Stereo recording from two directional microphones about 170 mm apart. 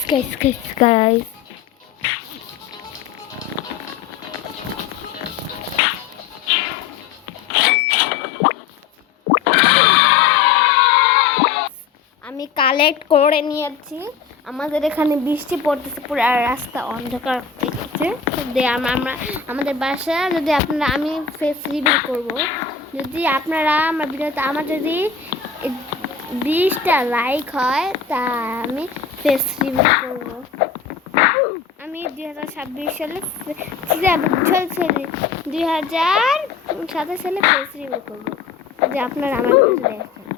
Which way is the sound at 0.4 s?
40° left (ahead or behind).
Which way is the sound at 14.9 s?
10° right (ahead or behind).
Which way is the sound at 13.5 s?
15° left (ahead or behind).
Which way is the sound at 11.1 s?
90° left.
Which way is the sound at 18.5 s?
5° right (ahead or behind).